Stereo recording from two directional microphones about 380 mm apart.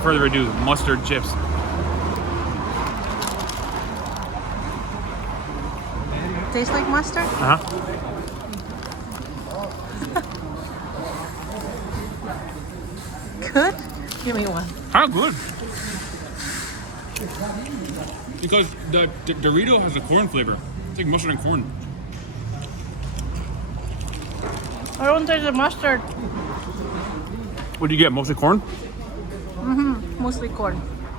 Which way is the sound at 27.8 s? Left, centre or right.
Centre.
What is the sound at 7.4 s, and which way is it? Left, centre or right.
Speech, centre.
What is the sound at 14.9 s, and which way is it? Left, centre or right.
Speech, centre.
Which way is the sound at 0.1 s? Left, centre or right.
Centre.